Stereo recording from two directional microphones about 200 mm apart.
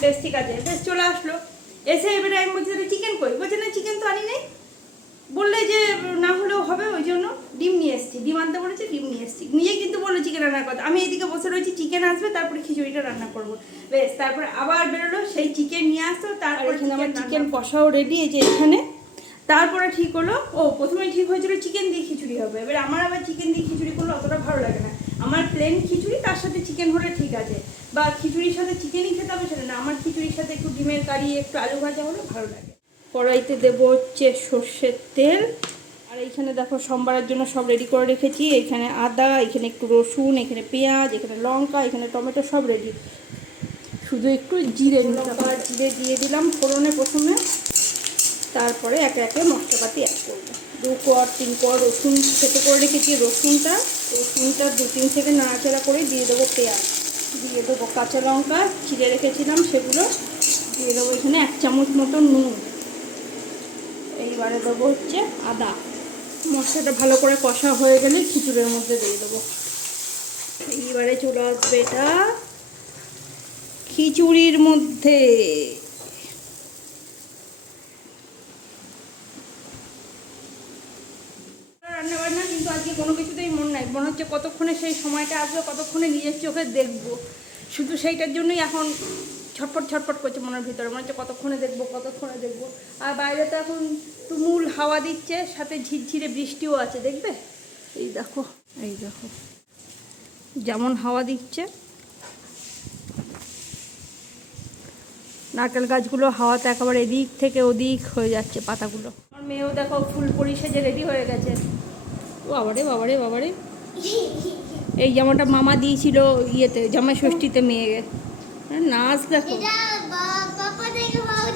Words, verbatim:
বেশ ঠিক আছে, বেশ চলে আসলো। এসে এবারে আমি বলছি তাহলে চিকেন কই, বলছে না চিকেন তো আনি নেই, বললে যে না হলেও হবে, ওই জন্য ডিম নিয়ে এসেছি, ডিম আনতে বলেছে, ডিম নিয়ে এসেছি। নিজে কিন্তু বললো চিকেন রান্নার কথা, আমি এদিকে বসে রয়েছি, চিকেন আসবে তারপরে খিচুড়িটা রান্না করবো। বেশ তারপরে আবার বেরোলো, সেই চিকেন নিয়ে আসতো, তারপরে আমার চিকেন কষাও রেডি, এই যে এখানে। তারপরে ঠিক হলো, ও প্রথমে ঠিক হয়েছিল চিকেন দিয়ে খিচুড়ি হবে, এবার আমার আবার চিকেন দিয়ে খিচুড়ি করলে অতটা ভালো লাগে না, আমার প্লেন খিচুড়ি তার সাথে চিকেন হলে ঠিক আছে, বা খিচুড়ির সাথে চিকেনই খেতে হবে সেটা না, আমার খিচুড়ির সাথে একটু ডিমের কারি, একটু আলু ভাজা হলে ভালো লাগে। কড়াইতে দেবো হচ্ছে সর্ষের তেল, আর এইখানে দেখো সোমবারের জন্য সব রেডি করে রেখেছি, এখানে আদা, এখানে একটু রসুন, এখানে পেঁয়াজ, এখানে লঙ্কা, এখানে টমেটো, সব রেডি, শুধু একটু জিরে লঙ্কা আর জিরে দিয়ে দিলাম ফোড়নে প্রথমে, তারপরে একে একে মশলাপাতি অ্যাড করবো। দু কোয়া তিন কোয়া রসুন সেটে করে রেখেছি, রসুনটা রসুনটা দু তিন সেকেন্ড নাড়াচাড়া করে দিয়ে দেবো পেঁয়াজ, দিয়ে দেবো কাঁচা লঙ্কা চিড়ে রেখেছিলাম সেগুলো, দিয়ে দেবো এখানে এক চামচ মতো নুন, এইবারে দেবো হচ্ছে আদা। মশলাটা ভালো করে কষা হয়ে গেলে খিচুড়ির মধ্যে দিয়ে দেবো। এইবারে চলে আসবে এটা খিচুড়ির মধ্যে, রান্নাবান্না কিন্তু আজকে কোনো কিছুতেই মন নাই, মনে হচ্ছে কতক্ষণে সেই সময়টা আসবে, কতক্ষণে নিজের চোখে দেখবো, শুধু সেইটার জন্যই এখন ছটফট ছটফট করছে মনের ভিতরে, মনে হচ্ছে কতক্ষণে দেখবো কতক্ষণে দেখবো। আর বাইরে তো এখন তুমুল হাওয়া দিচ্ছে, সাথে ঝিরঝিরে বৃষ্টিও আছে, দেখবে এই দেখো, এই দেখো যেমন হাওয়া দিচ্ছে, নারকেল গাছগুলো হাওয়াতে একেবারে এদিক থেকে ওদিক হয়ে যাচ্ছে পাতাগুলো। আমার মেয়েও দেখো ফুল পরি সেজে রেডি হয়ে গেছে, বাবারে বাবারে বাবারে, এই জামাটা মামা দিয়েছিল ইয়েতে জামাই ষষ্ঠীতে মেয়ে, নাচ দেখো।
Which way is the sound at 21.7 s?
Centre (ahead or behind).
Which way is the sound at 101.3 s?
5° right (ahead or behind).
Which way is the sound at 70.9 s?
45° left (ahead or behind).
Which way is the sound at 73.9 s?
40° left (ahead or behind).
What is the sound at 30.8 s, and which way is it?
A woman's voice, 5° left (ahead or behind).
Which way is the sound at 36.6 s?
25° right (ahead or behind).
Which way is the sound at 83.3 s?
Centre (ahead or behind).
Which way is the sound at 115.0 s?
40° left (ahead or behind).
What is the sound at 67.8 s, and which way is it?
Frying, 20° right (ahead or behind).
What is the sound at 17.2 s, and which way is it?
Speech, 20° right (ahead or behind).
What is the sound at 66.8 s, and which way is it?
Sizzle, 40° right (ahead or behind).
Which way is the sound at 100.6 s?
5° right (ahead or behind).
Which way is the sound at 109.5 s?
5° left (ahead or behind).